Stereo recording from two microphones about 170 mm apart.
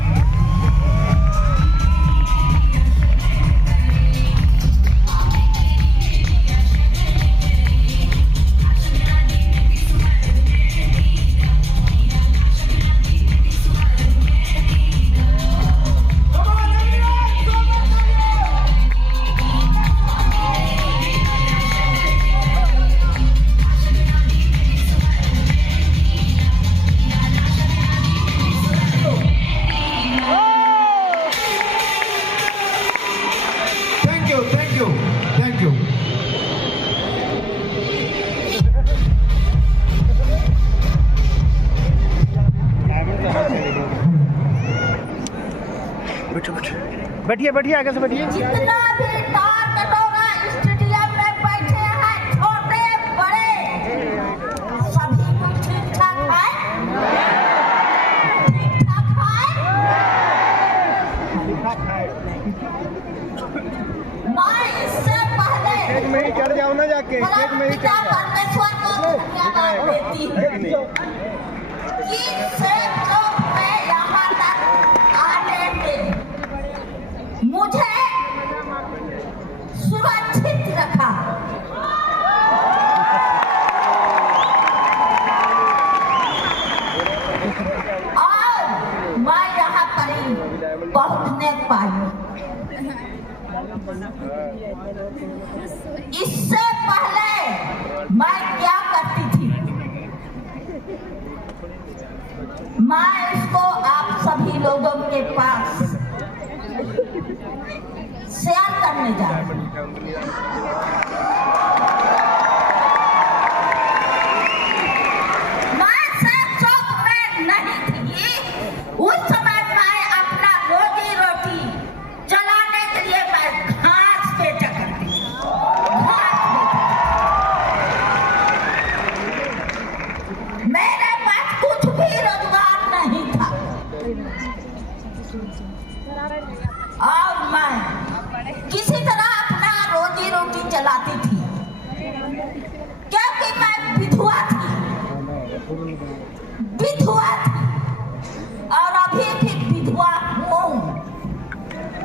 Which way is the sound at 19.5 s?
35° right (ahead or behind).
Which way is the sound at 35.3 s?
35° right (ahead or behind).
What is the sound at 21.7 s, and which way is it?
Music, 35° right (ahead or behind).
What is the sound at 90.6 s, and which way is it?
Music, 30° right (ahead or behind).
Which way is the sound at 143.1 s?
25° right (ahead or behind).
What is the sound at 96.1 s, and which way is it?
Music, 30° right (ahead or behind).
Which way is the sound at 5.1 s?
30° right (ahead or behind).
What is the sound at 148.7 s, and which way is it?
Heart sounds, 25° right (ahead or behind).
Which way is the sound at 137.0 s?
35° right (ahead or behind).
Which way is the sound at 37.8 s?
30° right (ahead or behind).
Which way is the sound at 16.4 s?
35° right (ahead or behind).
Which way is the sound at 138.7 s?
30° right (ahead or behind).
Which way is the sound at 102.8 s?
30° right (ahead or behind).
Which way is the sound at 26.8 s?
35° right (ahead or behind).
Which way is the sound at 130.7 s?
50° right (ahead or behind).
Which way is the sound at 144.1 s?
25° right (ahead or behind).